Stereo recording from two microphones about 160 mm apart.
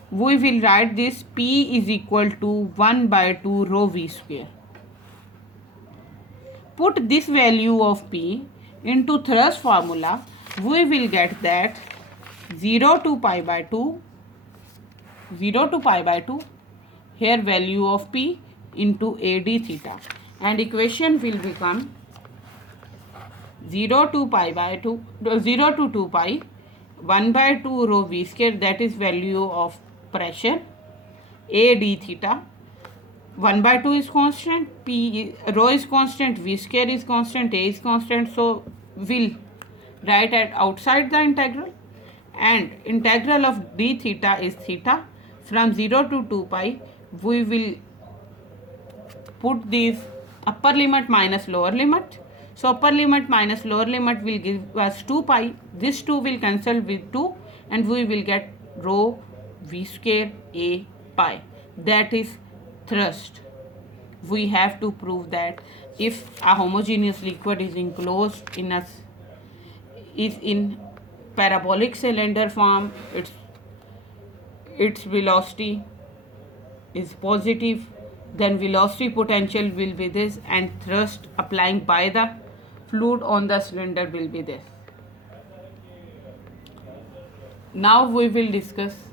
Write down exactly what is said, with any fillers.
we will write this P is equal to one by two rho V square. Put this value of P into thrust formula. We will get that zero to pi by two, zero to pi by two, here value of P into A D theta, and equation will become zero to pi by two, zero to two pi, one by two rho V square, that is value of pressure, A D theta, one by two is constant, P rho is constant, V square is constant, A is constant, so we'll write at outside the integral, and integral of d theta is theta. From zero to two pi, we will put this upper limit minus lower limit. So upper limit minus lower limit will give us two pi. This two will cancel with two, and we will get rho V square A pi. That is thrust. We have to prove that if a homogeneous liquid is enclosed in a is in parabolic cylinder form, its its velocity is positive, then velocity potential will be this, and thrust applying by the fluid on the cylinder will be this. Now we will discuss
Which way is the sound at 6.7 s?
40° left (ahead or behind).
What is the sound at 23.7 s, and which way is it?
A woman's voice, 40° left (ahead or behind).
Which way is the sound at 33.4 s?
45° left (ahead or behind).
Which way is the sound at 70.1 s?
40° left (ahead or behind).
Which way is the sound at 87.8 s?
40° left (ahead or behind).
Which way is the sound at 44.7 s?
40° left (ahead or behind).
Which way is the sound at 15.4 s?
35° left (ahead or behind).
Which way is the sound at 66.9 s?
40° left (ahead or behind).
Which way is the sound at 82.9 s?
30° left (ahead or behind).